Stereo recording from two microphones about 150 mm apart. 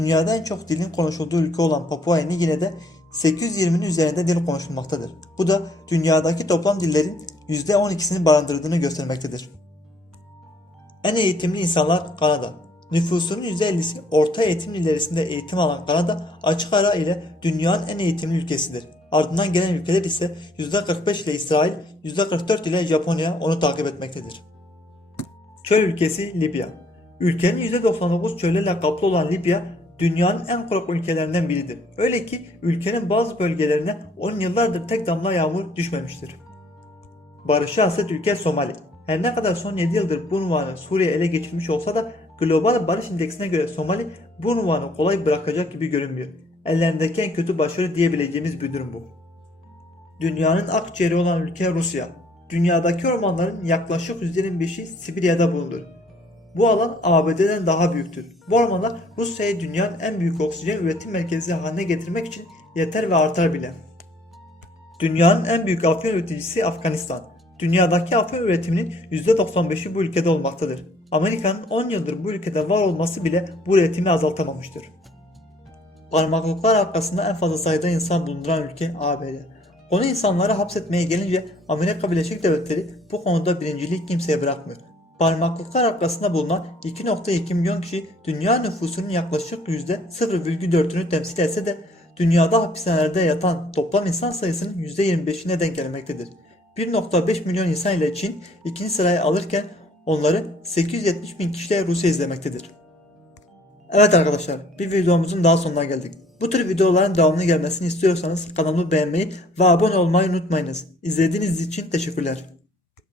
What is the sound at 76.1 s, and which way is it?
A man's voice, 45° left (ahead or behind).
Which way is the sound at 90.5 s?
40° left (ahead or behind).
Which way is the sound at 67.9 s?
45° left (ahead or behind).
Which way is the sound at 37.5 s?
40° left (ahead or behind).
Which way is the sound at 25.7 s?
40° left (ahead or behind).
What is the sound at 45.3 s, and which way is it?
A man's voice, 40° left (ahead or behind).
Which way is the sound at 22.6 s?
30° left (ahead or behind).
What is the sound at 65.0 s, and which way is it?
A man's voice, 40° left (ahead or behind).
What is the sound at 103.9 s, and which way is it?
Speech, 50° left (ahead or behind).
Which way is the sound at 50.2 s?
55° left (ahead or behind).